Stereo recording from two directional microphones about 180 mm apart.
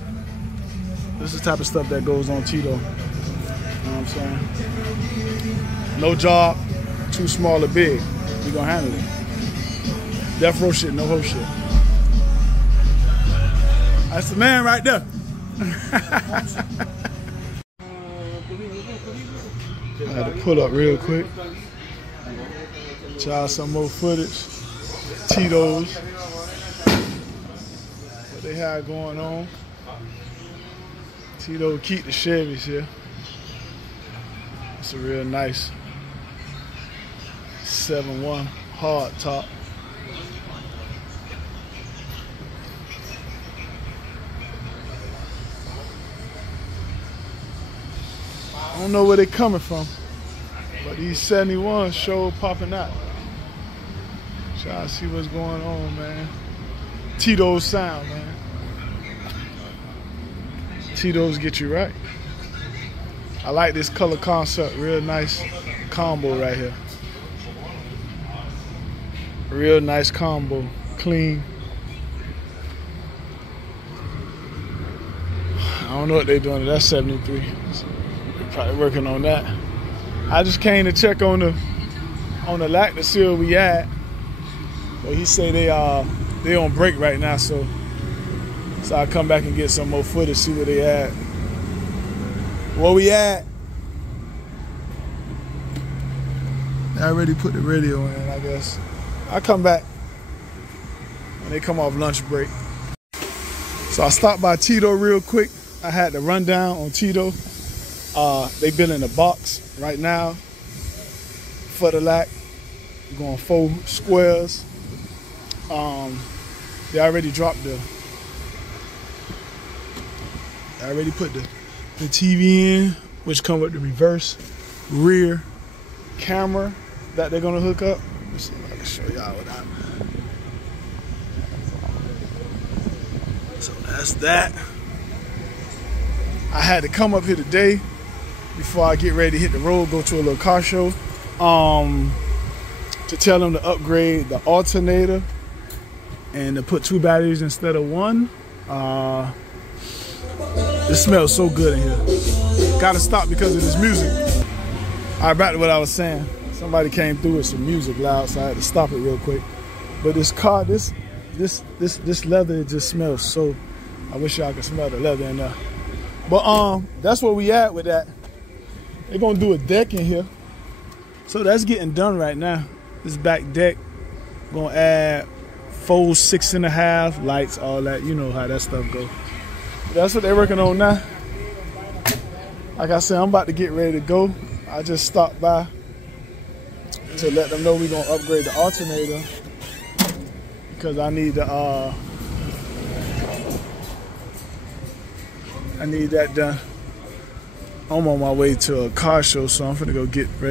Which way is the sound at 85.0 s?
25° right (ahead or behind).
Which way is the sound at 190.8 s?
5° right (ahead or behind).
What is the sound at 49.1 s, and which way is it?
A man's voice, centre (ahead or behind).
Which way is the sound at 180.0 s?
10° right (ahead or behind).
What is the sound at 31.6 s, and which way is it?
Speech, 15° right (ahead or behind).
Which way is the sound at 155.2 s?
10° right (ahead or behind).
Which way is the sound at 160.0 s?
15° right (ahead or behind).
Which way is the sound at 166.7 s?
20° right (ahead or behind).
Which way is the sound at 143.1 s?
5° right (ahead or behind).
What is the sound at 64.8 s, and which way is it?
Speech, 10° right (ahead or behind).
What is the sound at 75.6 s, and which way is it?
Vehicle, 20° right (ahead or behind).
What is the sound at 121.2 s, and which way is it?
Speech, 45° right (ahead or behind).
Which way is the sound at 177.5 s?
15° right (ahead or behind).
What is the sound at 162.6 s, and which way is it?
Speech, 15° right (ahead or behind).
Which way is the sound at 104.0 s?
5° right (ahead or behind).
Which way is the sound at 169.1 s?
45° right (ahead or behind).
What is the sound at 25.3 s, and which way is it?
Speech, 15° right (ahead or behind).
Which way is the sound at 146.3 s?
5° right (ahead or behind).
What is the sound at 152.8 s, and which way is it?
Speech, centre (ahead or behind).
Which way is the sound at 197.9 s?
15° right (ahead or behind).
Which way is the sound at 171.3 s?
20° left (ahead or behind).